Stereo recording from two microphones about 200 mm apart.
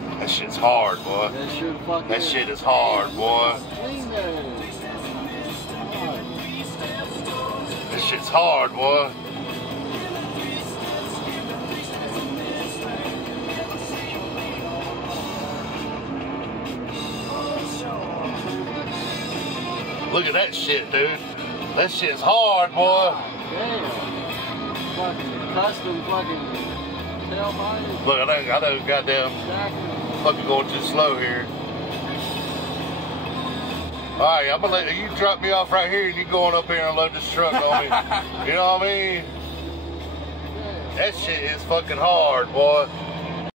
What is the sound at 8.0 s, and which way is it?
Speech, 15° left (ahead or behind).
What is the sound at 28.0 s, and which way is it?
Speech, 15° left (ahead or behind).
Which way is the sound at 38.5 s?
15° left (ahead or behind).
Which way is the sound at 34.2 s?
15° left (ahead or behind).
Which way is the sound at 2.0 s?
15° left (ahead or behind).